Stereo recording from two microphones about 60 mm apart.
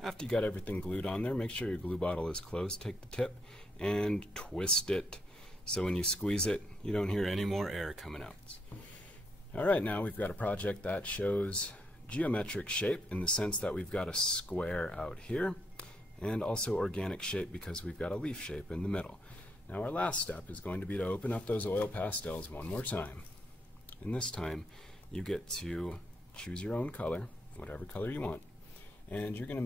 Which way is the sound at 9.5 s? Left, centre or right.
Left.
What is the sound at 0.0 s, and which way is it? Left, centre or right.
Speech, centre.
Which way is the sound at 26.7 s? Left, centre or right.
Left.